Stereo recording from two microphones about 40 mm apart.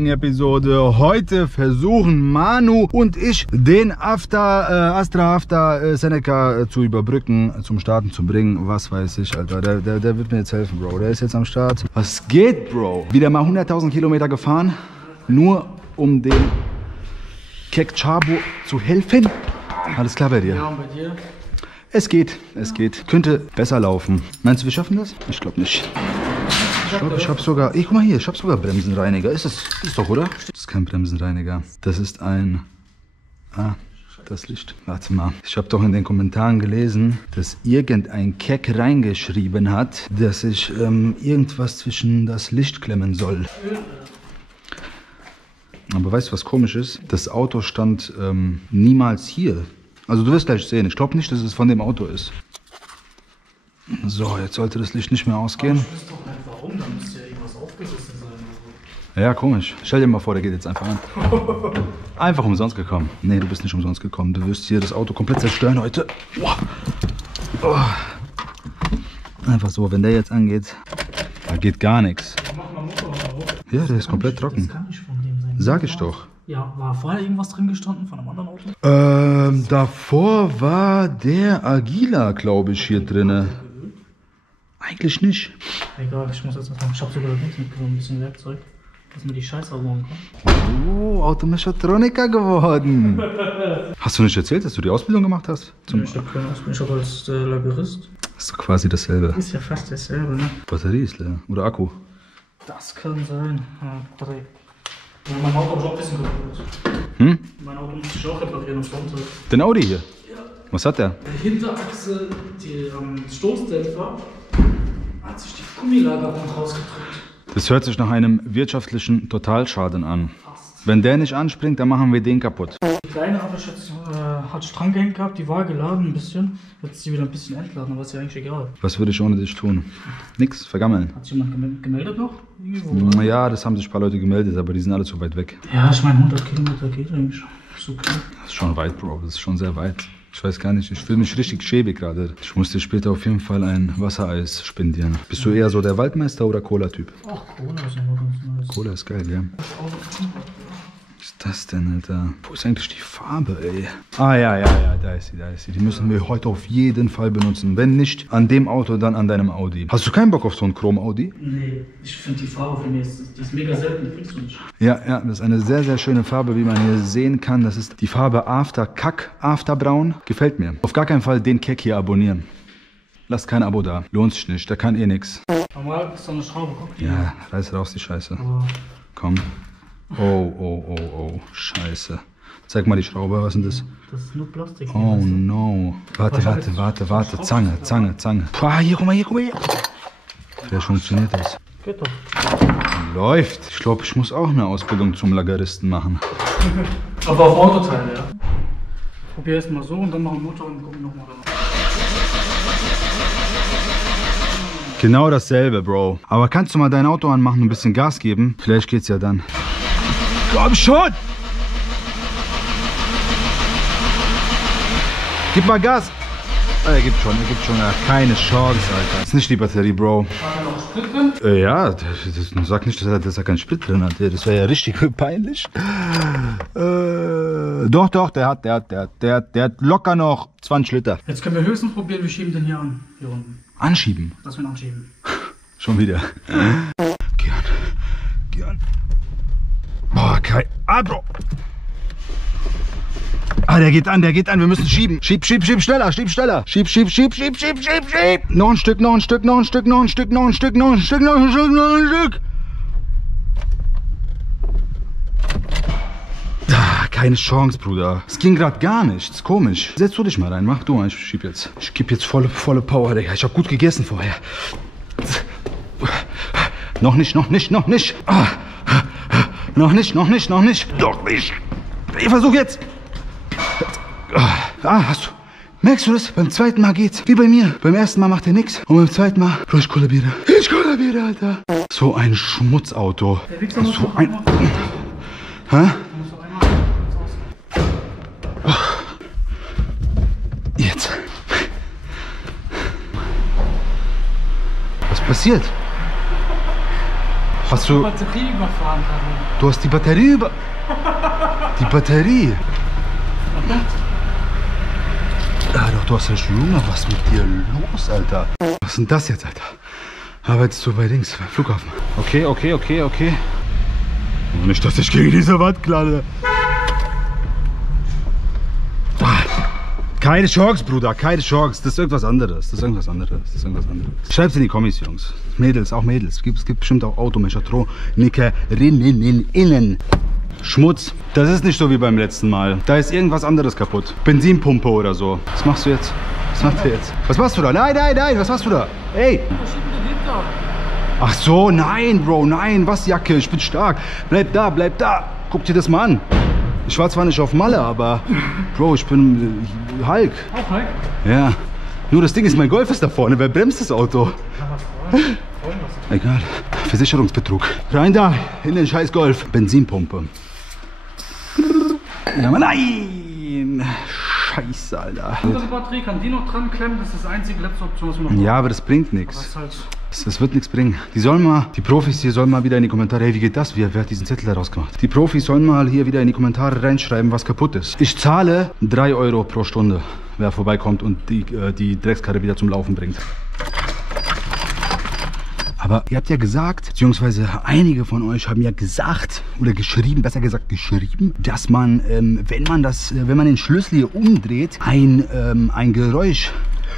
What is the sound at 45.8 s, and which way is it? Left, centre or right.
Speech, centre.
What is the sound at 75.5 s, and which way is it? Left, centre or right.
A man's voice, centre.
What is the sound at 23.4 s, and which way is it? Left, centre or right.
Speech, centre.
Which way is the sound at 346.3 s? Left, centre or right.
Right.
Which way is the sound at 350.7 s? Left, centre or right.
Right.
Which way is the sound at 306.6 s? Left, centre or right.
Right.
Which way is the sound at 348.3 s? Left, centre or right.
Right.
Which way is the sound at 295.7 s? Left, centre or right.
Right.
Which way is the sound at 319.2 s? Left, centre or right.
Centre.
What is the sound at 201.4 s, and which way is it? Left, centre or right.
Vehicle, centre.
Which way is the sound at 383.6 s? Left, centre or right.
Centre.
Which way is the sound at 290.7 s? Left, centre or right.
Centre.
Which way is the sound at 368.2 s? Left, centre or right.
Centre.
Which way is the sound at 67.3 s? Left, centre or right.
Centre.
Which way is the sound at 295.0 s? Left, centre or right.
Centre.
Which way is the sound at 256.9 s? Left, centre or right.
Centre.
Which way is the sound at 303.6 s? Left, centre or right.
Centre.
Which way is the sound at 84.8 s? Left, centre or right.
Centre.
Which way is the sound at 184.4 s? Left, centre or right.
Right.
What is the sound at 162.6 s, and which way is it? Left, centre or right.
Speech, centre.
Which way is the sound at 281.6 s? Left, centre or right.
Centre.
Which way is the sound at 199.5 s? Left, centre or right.
Right.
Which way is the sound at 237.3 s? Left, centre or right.
Centre.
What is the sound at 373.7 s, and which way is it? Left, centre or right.
Speech, centre.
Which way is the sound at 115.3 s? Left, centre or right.
Centre.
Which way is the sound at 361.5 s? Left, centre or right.
Centre.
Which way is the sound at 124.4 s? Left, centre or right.
Centre.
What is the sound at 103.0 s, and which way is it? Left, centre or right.
Speech, right.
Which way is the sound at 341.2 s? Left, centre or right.
Centre.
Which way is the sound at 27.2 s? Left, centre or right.
Centre.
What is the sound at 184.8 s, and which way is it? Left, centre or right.
Speech, centre.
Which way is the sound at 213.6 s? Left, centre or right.
Centre.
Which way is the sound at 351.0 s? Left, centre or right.
Centre.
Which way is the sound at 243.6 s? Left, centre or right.
Centre.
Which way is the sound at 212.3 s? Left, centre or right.
Centre.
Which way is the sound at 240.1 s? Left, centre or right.
Centre.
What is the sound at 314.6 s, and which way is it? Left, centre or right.
Speech, centre.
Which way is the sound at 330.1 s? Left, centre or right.
Right.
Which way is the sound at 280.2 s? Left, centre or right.
Centre.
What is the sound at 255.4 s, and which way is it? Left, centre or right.
Vehicle, right.